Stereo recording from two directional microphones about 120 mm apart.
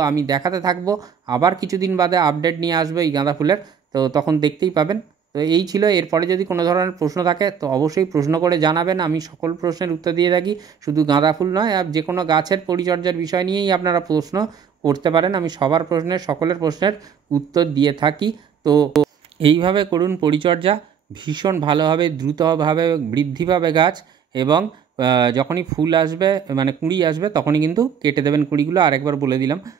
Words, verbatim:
আমি দেখাতে থাকবো। আবার কিছুদিন বাদে আপডেট নিয়ে আসবে এই গাঁদা ফুলের, তো তখন দেখতেই পাবেন। তো এই ছিল। এরপরে যদি কোনো ধরনের প্রশ্ন থাকে তো অবশ্যই প্রশ্ন করে জানাবেন, আমি সকল প্রশ্নের উত্তর দিয়ে থাকি। শুধু গাঁদা ফুল নয়, আর যে কোনো গাছের পরিচর্যার বিষয় নিয়েই আপনারা প্রশ্ন করতে পারেন, আমি সবার প্রশ্নের সকলের প্রশ্নের উত্তর দিয়ে থাকি। তো এইভাবে করুন পরিচর্যা, ভীষণ ভালোভাবে দ্রুতভাবে বৃদ্ধি পাবে গাছ, এবং যখনই ফুল আসবে মানে কুঁড়ি আসবে তখনই কিন্তু কেটে দেবেন কুঁড়িগুলো, আরেকবার বলে দিলাম।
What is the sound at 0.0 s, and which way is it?
Speech, 30° right (ahead or behind).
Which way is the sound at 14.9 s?
40° right (ahead or behind).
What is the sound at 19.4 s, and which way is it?
A man's voice, 45° right (ahead or behind).